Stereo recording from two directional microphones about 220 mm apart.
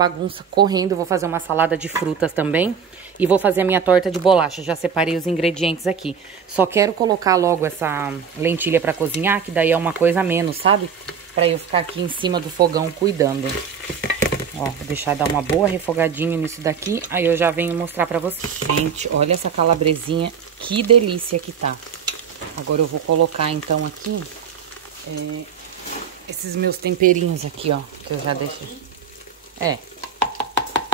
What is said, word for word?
Bagunça correndo, vou fazer uma salada de frutas também. E vou fazer a minha torta de bolacha. Já separei os ingredientes aqui. Só quero colocar logo essa lentilha pra cozinhar, que daí é uma coisa a menos, sabe? Pra eu ficar aqui em cima do fogão cuidando. Ó, vou deixar dar uma boa refogadinha nisso daqui. Aí eu já venho mostrar pra vocês. Gente, olha essa calabresinha. Que delícia que tá. Agora eu vou colocar então aqui... É, esses meus temperinhos aqui, ó. Que eu já deixei. É...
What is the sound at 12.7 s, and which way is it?
Speech, 15° right (ahead or behind).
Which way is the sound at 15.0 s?
10° right (ahead or behind).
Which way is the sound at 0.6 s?
15° right (ahead or behind).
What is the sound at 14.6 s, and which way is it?
Speech, 10° left (ahead or behind).